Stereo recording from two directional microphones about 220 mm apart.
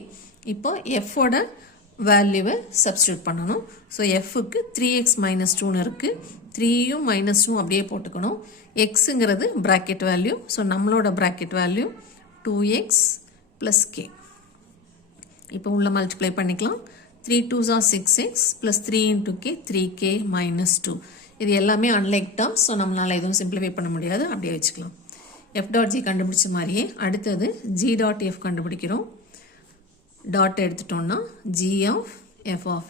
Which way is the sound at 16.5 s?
45° left (ahead or behind).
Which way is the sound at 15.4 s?
50° left (ahead or behind).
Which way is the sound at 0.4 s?
35° left (ahead or behind).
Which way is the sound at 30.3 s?
45° left (ahead or behind).